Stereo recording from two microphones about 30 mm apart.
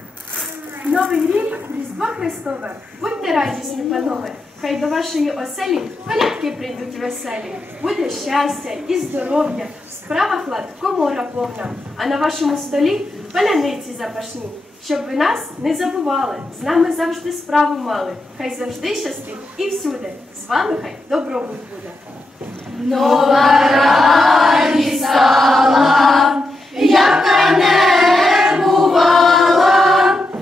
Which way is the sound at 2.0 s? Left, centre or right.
Right.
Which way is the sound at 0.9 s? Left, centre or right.
Centre.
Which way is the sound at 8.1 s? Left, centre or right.
Centre.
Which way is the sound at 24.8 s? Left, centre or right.
Centre.